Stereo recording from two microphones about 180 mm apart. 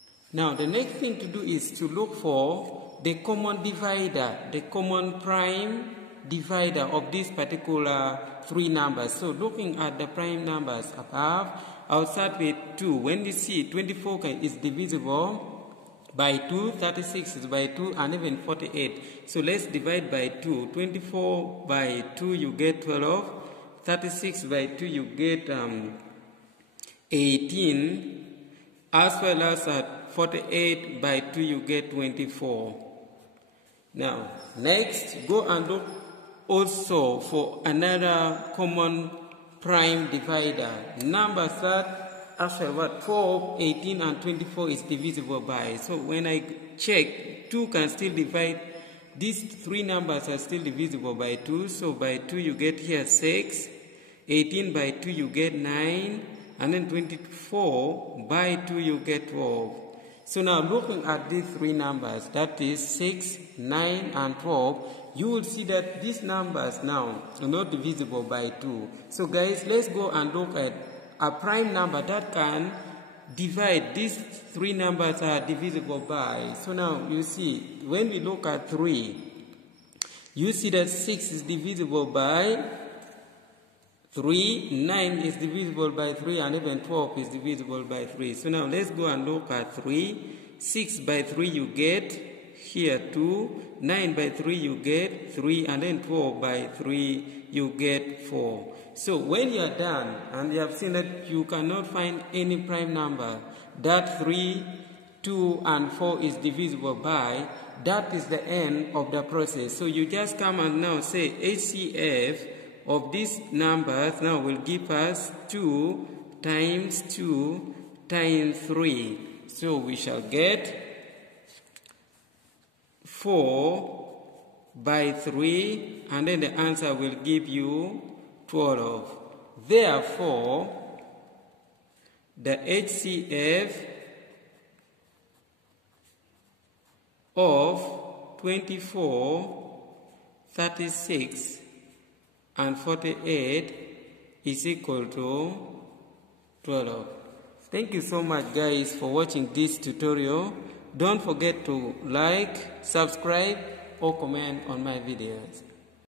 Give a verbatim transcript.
Now the next thing to do is to look for the common divider, the common prime divider of this particular three numbers. So looking at the prime numbers above, I'll start with two. When we see twenty-four is divisible by two, thirty-six is by two, and even forty-eight. So let's divide by two. twenty-four by two, you get twelve. thirty-six by two, you get um, eighteen. As well as at forty-eight by two, you get twenty-four. Now, next, go and look also for another common prime divider. Numbers that after what four, eighteen, and twenty-four is divisible by. So when I check, two can still divide. These three numbers are still divisible by two. So by two, you get here six. eighteen by two, you get nine. And then twenty-four by two, you get twelve. So now looking at these three numbers, that is six, nine, and twelve, you will see that these numbers now are not divisible by two. So guys, let's go and look at a prime number that can divide. These three numbers are divisible by. So now you see, when we look at three, you see that six is divisible by three, nine is divisible by three, and even twelve is divisible by three. So now let's go and look at three. six by three, you get here two. nine by three, you get three. And then twelve by three, you get four. So when you are done, and you have seen that you cannot find any prime number that three, two, and four is divisible by, that is the end of the process. So you just come and now say H C F of these numbers now will give us two times two times three. So we shall get four by three, and then the answer will give you twelve. Therefore, the H C F of twenty-four, thirty-six, and forty-eight is equal to twelve. Thank you so much guys for watching this tutorial. Don't forget to like, subscribe, or comment on my videos.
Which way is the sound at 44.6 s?
30° right (ahead or behind).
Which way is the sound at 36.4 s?
40° right (ahead or behind).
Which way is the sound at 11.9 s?
40° right (ahead or behind).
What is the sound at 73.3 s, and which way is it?
A man's voice, 50° right (ahead or behind).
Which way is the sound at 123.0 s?
45° right (ahead or behind).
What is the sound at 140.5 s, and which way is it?
A woman's voice, 45° right (ahead or behind).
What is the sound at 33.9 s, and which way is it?
A man's voice, 40° right (ahead or behind).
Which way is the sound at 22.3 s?
50° right (ahead or behind).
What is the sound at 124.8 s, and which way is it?
Mantra, 45° right (ahead or behind).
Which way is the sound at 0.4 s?
30° right (ahead or behind).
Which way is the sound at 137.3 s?
45° right (ahead or behind).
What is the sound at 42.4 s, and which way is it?
A man's voice, 15° right (ahead or behind).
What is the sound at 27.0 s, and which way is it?
A man's voice, 50° right (ahead or behind).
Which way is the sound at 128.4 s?
45° right (ahead or behind).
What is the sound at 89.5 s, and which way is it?
A man's voice, 50° right (ahead or behind).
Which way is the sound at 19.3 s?
50° right (ahead or behind).